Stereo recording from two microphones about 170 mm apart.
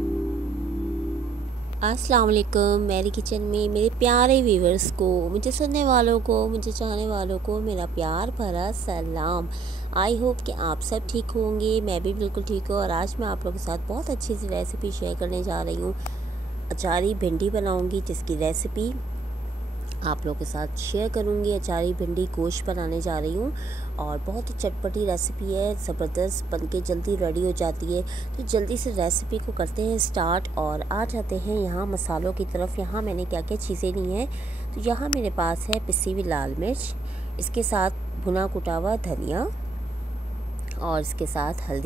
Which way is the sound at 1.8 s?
45° right (ahead or behind).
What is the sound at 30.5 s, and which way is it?
Speech, 15° right (ahead or behind).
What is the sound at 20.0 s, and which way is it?
Speech, 30° right (ahead or behind).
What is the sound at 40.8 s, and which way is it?
Speech, 5° right (ahead or behind).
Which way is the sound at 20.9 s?
20° right (ahead or behind).